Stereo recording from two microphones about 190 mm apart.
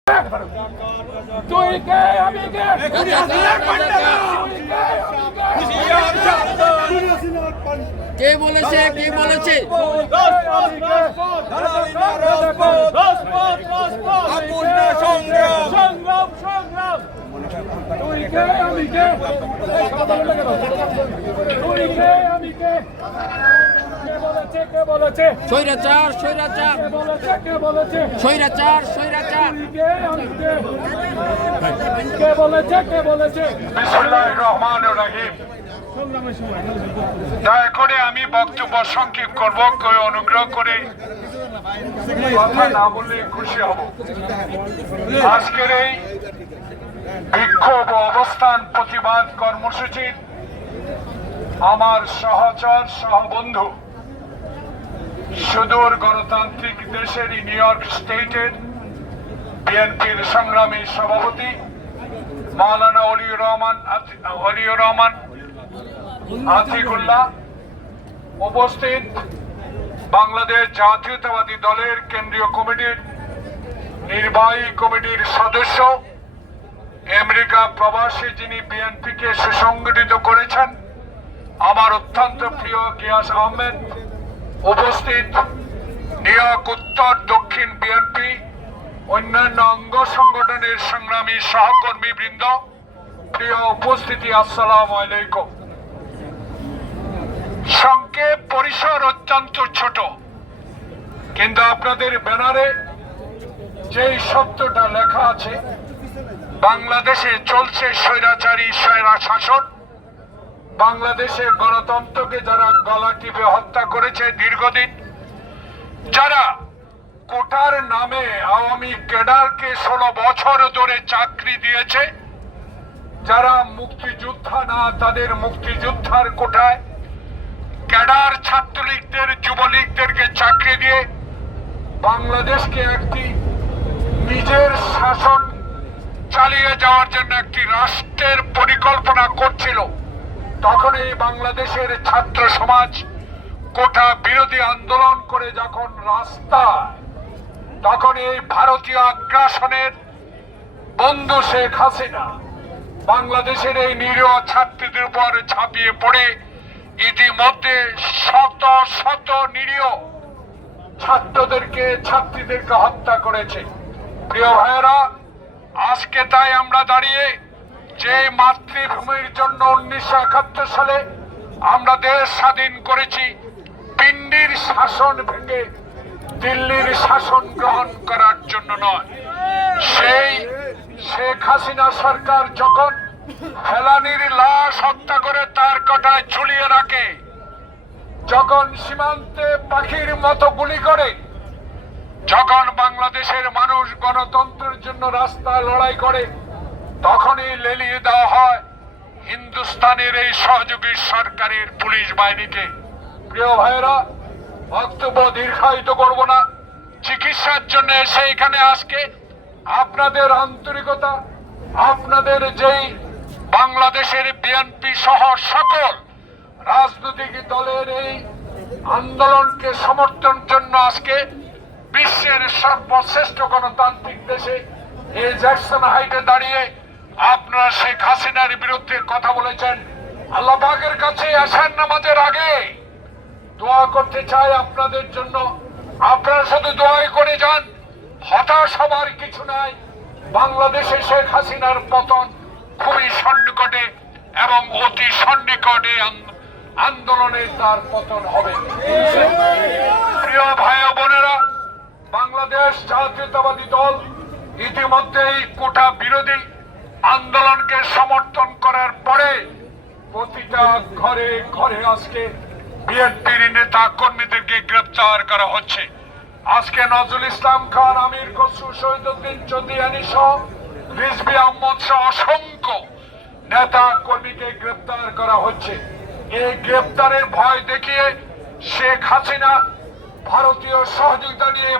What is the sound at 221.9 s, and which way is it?
Speech, 10° left (ahead or behind).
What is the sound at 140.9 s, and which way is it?
A man's voice, 5° left (ahead or behind).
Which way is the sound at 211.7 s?
5° left (ahead or behind).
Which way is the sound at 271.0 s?
10° left (ahead or behind).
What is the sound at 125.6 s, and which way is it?
A man's voice, centre (ahead or behind).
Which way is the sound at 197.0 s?
Centre (ahead or behind).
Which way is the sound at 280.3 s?
20° left (ahead or behind).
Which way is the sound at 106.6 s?
5° right (ahead or behind).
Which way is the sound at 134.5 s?
5° left (ahead or behind).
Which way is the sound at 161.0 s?
Centre (ahead or behind).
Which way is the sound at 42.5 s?
15° left (ahead or behind).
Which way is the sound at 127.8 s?
5° right (ahead or behind).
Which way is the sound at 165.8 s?
5° right (ahead or behind).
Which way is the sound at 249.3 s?
25° left (ahead or behind).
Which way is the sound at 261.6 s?
15° left (ahead or behind).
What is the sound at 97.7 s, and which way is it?
Speech, 5° right (ahead or behind).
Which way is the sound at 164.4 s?
Centre (ahead or behind).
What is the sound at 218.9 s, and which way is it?
A man's voice, centre (ahead or behind).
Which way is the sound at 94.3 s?
Centre (ahead or behind).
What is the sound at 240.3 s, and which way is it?
A man's voice, 10° left (ahead or behind).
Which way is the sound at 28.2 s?
40° right (ahead or behind).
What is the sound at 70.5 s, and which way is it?
A man's voice, centre (ahead or behind).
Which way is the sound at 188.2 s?
Centre (ahead or behind).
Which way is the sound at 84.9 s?
Centre (ahead or behind).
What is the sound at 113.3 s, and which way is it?
Speech, centre (ahead or behind).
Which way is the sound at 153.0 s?
5° left (ahead or behind).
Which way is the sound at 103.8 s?
5° left (ahead or behind).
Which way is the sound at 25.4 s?
35° right (ahead or behind).